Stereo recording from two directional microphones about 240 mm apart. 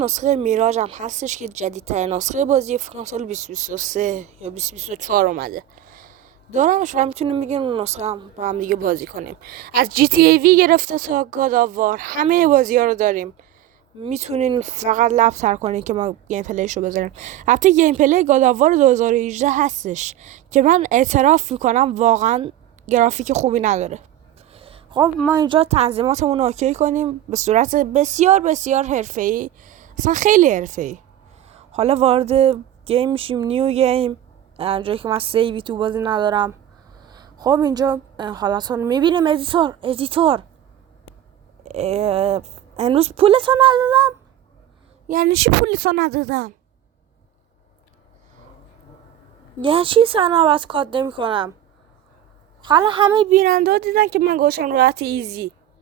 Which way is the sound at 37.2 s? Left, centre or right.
Centre.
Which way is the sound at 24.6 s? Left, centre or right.
Right.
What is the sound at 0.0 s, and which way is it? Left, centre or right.
A woman's voice, right.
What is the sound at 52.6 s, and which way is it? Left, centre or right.
A woman's voice, centre.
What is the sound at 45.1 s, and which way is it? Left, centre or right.
Speech, right.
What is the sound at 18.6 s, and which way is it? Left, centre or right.
A woman's voice, right.